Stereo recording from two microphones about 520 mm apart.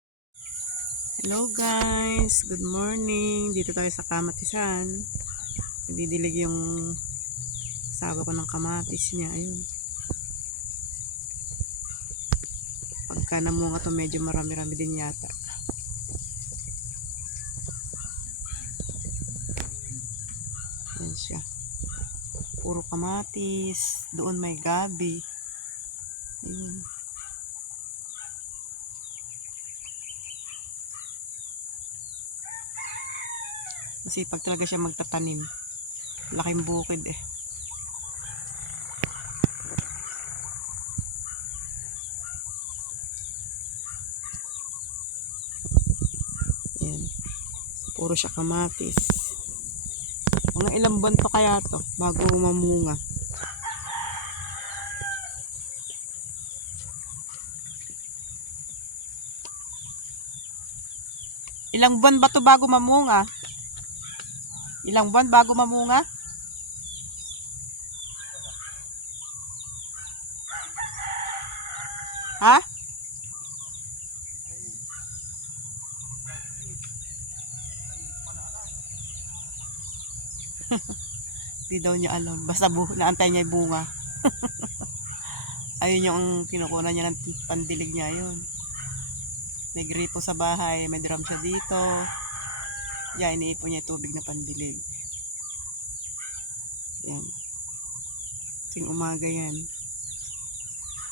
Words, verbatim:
Hello guys, good morning. Dito tayo sa kamatisan. Nagdidilig yung asawa ko ng kamatis niya. Ayun. Pagka namunga to medyo marami-rami din yata. Ayan siya. Puro kamatis. Doon may gabi. Ayun. Masipag talaga siya magtatanim. Laking bukid eh. Yan. Puro siya kamatis. Mga ilang buwan pa kaya to bago mamunga. Ilang buwan ba to bago mamunga? Ilang buwan bago mamunga? Ha? Di daw niya alam. Basta bu naantay niya yung bunga. Ayun yung kinukuha niya ng pandilig niya yun. May gripo sa bahay. May drum siya dito. Yan, iniipon niya tubig na pandilig. Yan. Ting umaga yan.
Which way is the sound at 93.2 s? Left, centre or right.
Right.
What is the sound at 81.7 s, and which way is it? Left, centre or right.
Speech, right.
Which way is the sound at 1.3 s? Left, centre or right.
Right.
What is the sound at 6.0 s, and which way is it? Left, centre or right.
Speech, right.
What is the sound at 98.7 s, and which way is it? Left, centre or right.
Speech, right.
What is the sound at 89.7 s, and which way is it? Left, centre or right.
Speech, right.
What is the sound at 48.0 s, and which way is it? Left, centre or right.
Speech, right.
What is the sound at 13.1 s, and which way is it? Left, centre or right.
Speech, right.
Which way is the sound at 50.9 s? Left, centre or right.
Right.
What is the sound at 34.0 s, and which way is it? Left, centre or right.
Speech, right.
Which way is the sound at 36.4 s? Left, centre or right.
Right.